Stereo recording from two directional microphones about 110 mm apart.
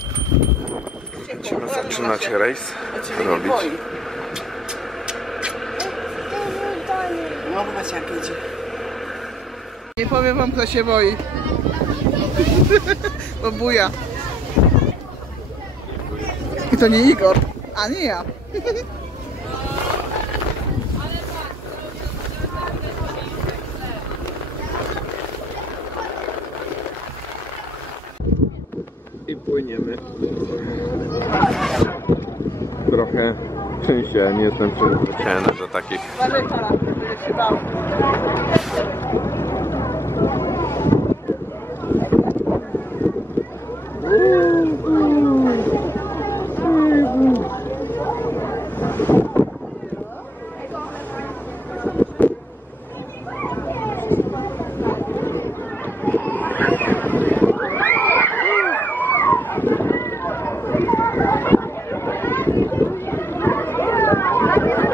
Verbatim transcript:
Będziemy zaczynać rejs robić. No chyba jak idzie. Nie powiem wam, kto się boi. Bo buja. I to nie Igor, a nie ja. I płyniemy. Trochę szczęściem jestem przyzwyczajony do takich.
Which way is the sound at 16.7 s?
30° left (ahead or behind).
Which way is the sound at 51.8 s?
15° left (ahead or behind).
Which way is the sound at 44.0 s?
20° left (ahead or behind).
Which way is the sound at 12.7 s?
15° right (ahead or behind).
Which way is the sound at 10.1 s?
20° right (ahead or behind).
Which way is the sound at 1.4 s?
5° left (ahead or behind).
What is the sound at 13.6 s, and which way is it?
Speech, 20° left (ahead or behind).